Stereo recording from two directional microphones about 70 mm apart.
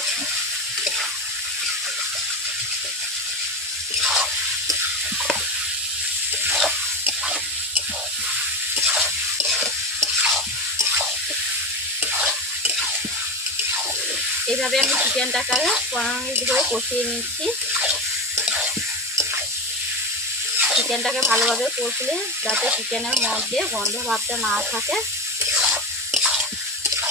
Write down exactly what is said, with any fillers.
এইভাবে আমি চিকেনটাকে পনেরো মিনিট ধরে কষিয়ে নিচ্ছি। চিকেনটাকে ভালোভাবে কষলে যাতে চিকেনের মধ্যে গন্ধ ভাবটা না থাকে।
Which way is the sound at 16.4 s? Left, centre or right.
Right.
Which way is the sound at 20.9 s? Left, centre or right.
Centre.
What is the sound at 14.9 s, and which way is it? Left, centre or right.
Sizzle, right.